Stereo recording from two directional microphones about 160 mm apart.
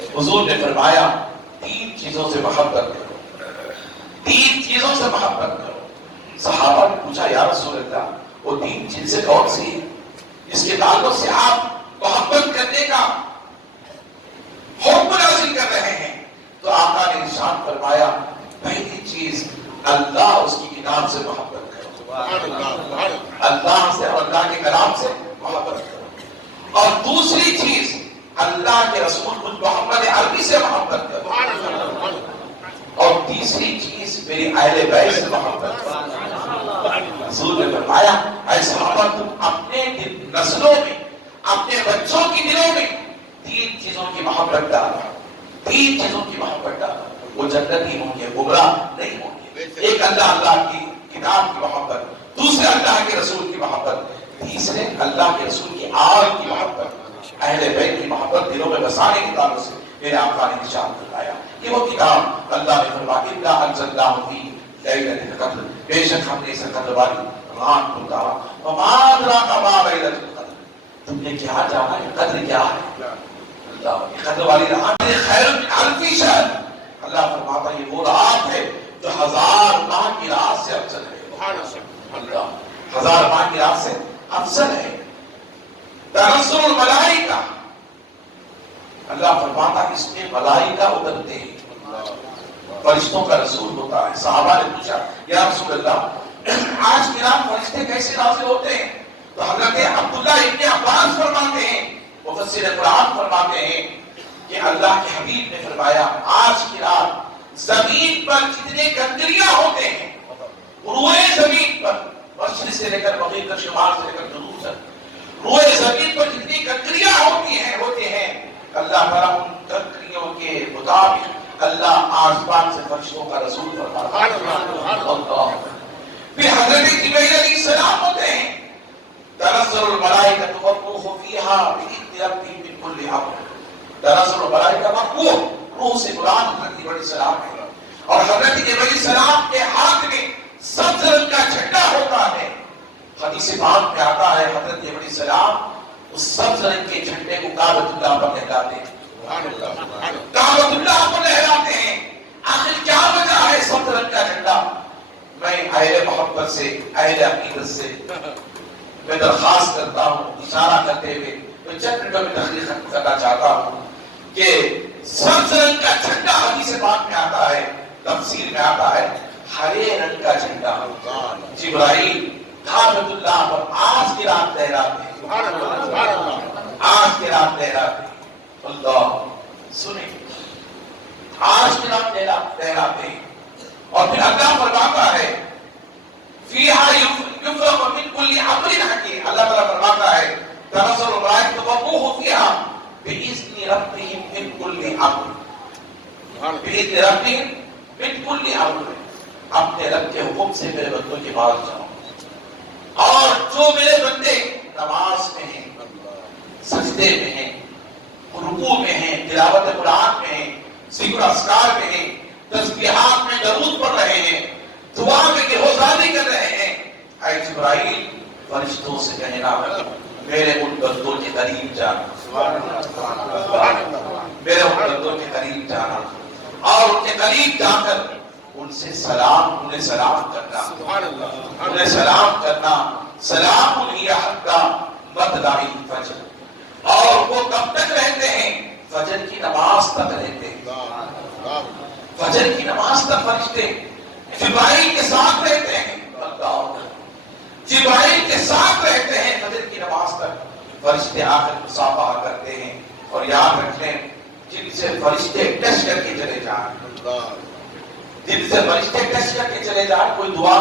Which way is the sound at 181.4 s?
15° right (ahead or behind).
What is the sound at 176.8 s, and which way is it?
Speech, 15° right (ahead or behind).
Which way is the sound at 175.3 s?
Centre (ahead or behind).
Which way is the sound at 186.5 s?
15° right (ahead or behind).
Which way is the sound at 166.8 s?
15° right (ahead or behind).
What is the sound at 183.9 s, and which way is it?
Speech, 15° right (ahead or behind).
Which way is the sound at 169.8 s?
15° right (ahead or behind).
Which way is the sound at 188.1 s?
15° right (ahead or behind).